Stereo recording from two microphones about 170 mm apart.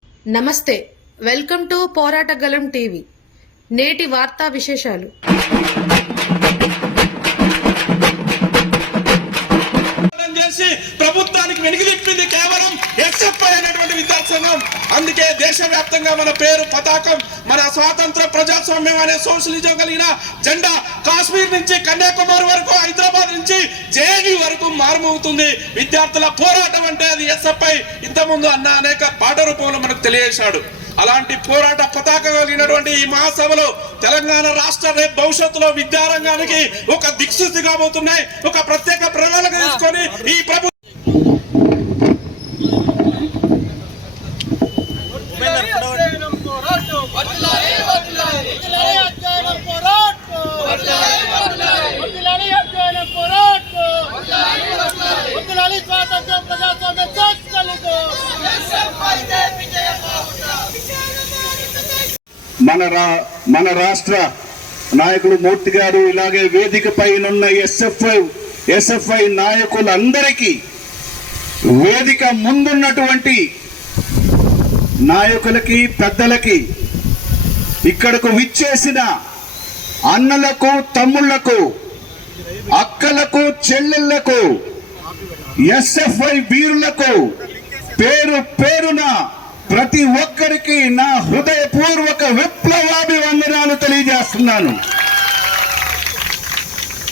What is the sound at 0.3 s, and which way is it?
A woman's voice, 50° left (ahead or behind).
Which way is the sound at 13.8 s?
70° right (ahead or behind).